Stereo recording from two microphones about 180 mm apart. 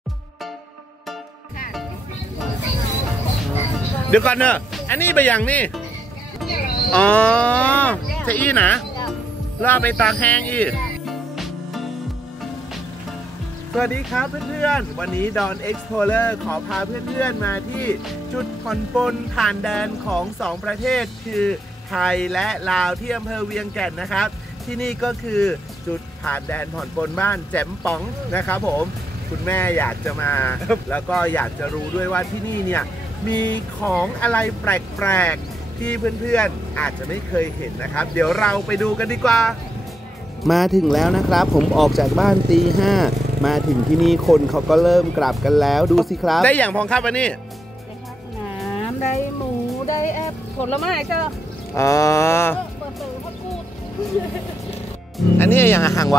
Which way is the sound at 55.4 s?
10° left (ahead or behind).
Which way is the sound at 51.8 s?
15° left (ahead or behind).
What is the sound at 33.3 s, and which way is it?
Speech, 10° left (ahead or behind).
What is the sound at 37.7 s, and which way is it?
Speech, 10° left (ahead or behind).